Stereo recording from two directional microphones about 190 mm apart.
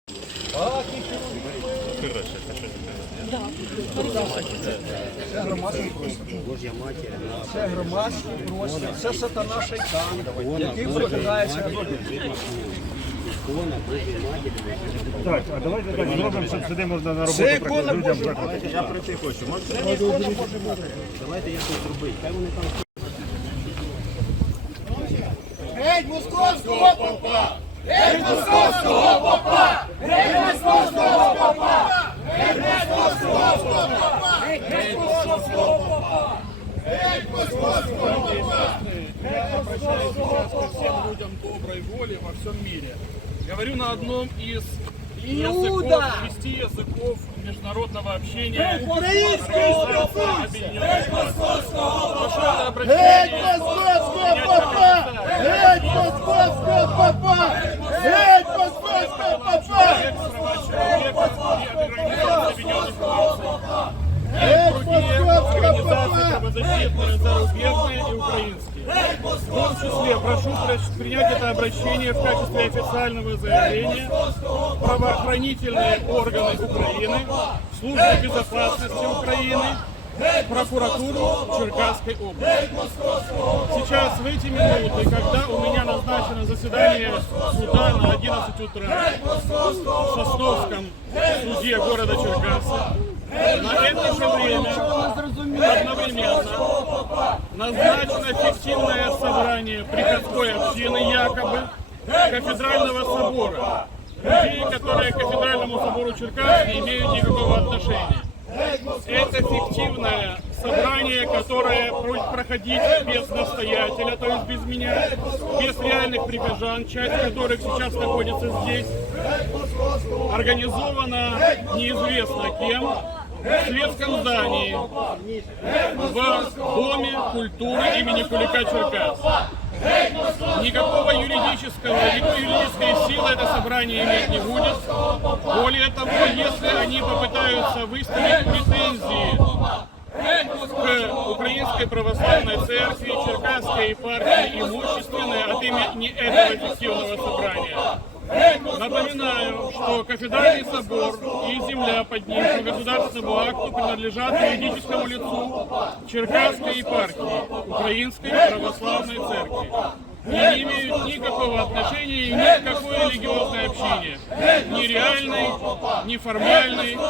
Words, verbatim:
Хороше, це що це громадські просять. Це громадські просять. Це сатана шайтан, який прокидається. Так, а давайте так зробимо, щоб сюди можна на роботу приходити людям. Давайте я прийти хочу. Давайте я щось зробити. Хай вони там... Геть московського попа! Геть московського попа! Геть московського попа! Геть московського попа! Геть московського попа! Геть московського попа! Я обращаюсь ко всем людям доброй воли во всем мире. Говорю на одном из языков, шести языков международного общения. Украинского попа! Геть московского попа! Геть московского попа! Геть московского попа! Геть московского попа! Геть московского попа! Правозащитные, зарубежные и украинские. В том числе прошу принять это обращение в качестве официального заявления правоохранительные органы Украины, службы безопасности Украины, прокуратуру Черкасской области. Сейчас в эти минуты, когда у меня назначено заседание суда на одиннадцать утра в Сосновском суде города Черкасса, на это же время одновременно назначено фиктивное собрание приходской общины якобы кафедрального собора, людей, которые к кафедральному собору Черкас не имеют никакого отношения. Это фиктивное собрание, которое будет проходить без настоятеля, то есть без меня, без реальных прихожан, часть которых сейчас находится здесь, организовано неизвестно кем, в светском здании, в Доме культуры имени Кулика Черкас. Никакого юридического, никакой юридической силы это собрание иметь не будет. Более того, если они попытаются выставить претензии к Украинской православной церкви, Черкасской епархии имущественные от имени этого фиктивного собрания, напоминаю, что кафедральный собор и земля под ним по государственному акту принадлежат юридическому лицу Черкасской епархии, Украинской православной церкви. И не имеют никакого отношения ни к какой религиозной общине, ни реальной, ни формальной,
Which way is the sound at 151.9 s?
5° left (ahead or behind).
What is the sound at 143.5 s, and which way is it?
Speech, centre (ahead or behind).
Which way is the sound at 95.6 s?
15° left (ahead or behind).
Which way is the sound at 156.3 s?
10° left (ahead or behind).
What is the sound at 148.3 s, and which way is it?
A man's voice, 10° left (ahead or behind).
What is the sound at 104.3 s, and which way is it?
A man's voice, 10° left (ahead or behind).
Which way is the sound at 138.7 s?
Centre (ahead or behind).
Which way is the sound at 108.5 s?
15° left (ahead or behind).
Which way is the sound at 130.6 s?
Centre (ahead or behind).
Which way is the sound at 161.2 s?
5° left (ahead or behind).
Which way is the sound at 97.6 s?
10° left (ahead or behind).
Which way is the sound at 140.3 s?
10° left (ahead or behind).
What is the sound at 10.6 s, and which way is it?
A man's voice, 10° left (ahead or behind).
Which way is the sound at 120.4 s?
10° left (ahead or behind).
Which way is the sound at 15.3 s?
10° left (ahead or behind).